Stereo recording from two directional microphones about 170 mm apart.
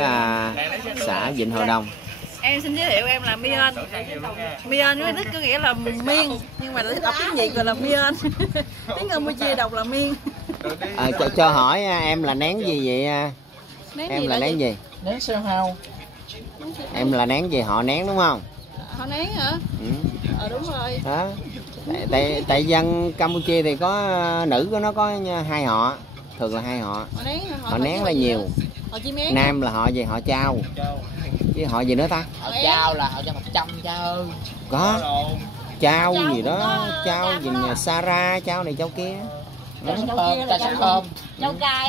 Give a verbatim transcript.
À, xã Vịnh Hội Đồng. Em xin giới thiệu em là Miên. Miên với Đức có nghĩa là miên, nhưng mà đọc tiếng Việt gọi là Miên. Tiếng Campuchia đọc là miên. À, cho, cho hỏi em là nén gì vậy? Nén em gì là nén gì? gì? Nén sao hao. Em là nén gì? Họ nén đúng không? Họ nén hả? Ừ. Ờ đúng rồi. Đó. Tại, tại, tại dân Campuchia thì có nữ của nó có hai họ, thường là hai họ. Họ nén, họ họ nén là nhiều. Họ nam là họ gì? Họ Chao. Chứ họ gì nữa ta? Họ Chao là họ cho một trăm cha ơi. Có. Chao gì đó, Chao gì Sara, Chao này Chao kia. Chao kia là Chao cai.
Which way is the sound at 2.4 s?
15° left (ahead or behind).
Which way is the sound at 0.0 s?
30° left (ahead or behind).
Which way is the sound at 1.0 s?
30° left (ahead or behind).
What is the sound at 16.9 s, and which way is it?
Speech, 15° left (ahead or behind).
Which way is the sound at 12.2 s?
20° left (ahead or behind).